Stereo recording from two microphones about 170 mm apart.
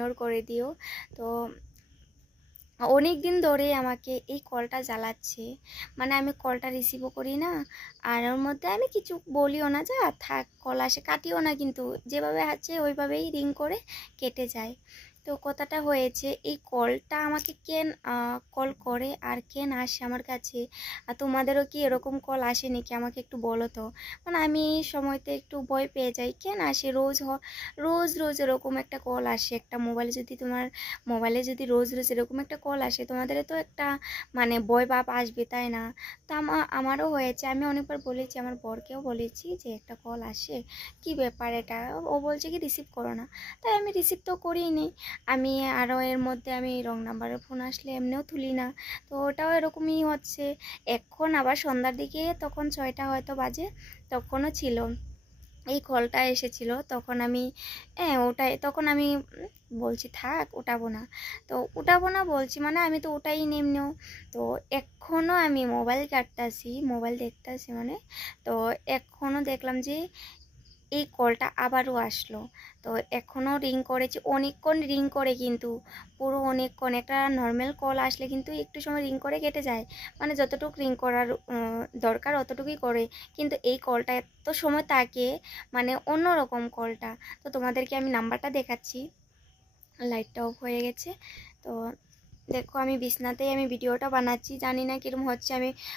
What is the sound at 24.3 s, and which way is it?
Speech, 5° right (ahead or behind).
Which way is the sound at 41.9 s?
20° left (ahead or behind).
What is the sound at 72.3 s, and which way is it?
Speech, 20° left (ahead or behind).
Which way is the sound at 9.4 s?
5° right (ahead or behind).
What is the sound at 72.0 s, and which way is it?
Speech, 5° right (ahead or behind).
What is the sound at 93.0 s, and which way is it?
Speech, 5° right (ahead or behind).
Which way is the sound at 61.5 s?
15° left (ahead or behind).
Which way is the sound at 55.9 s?
5° right (ahead or behind).